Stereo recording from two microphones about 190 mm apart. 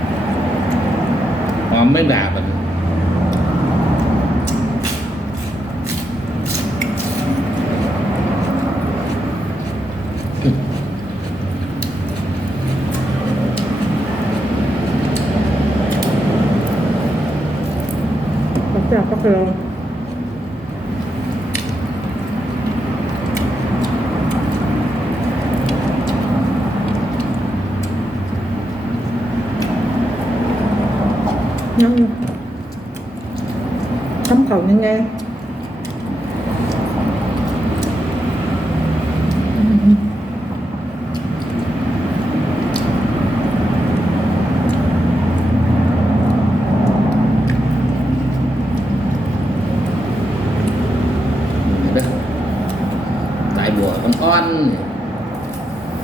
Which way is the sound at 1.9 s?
15° left (ahead or behind).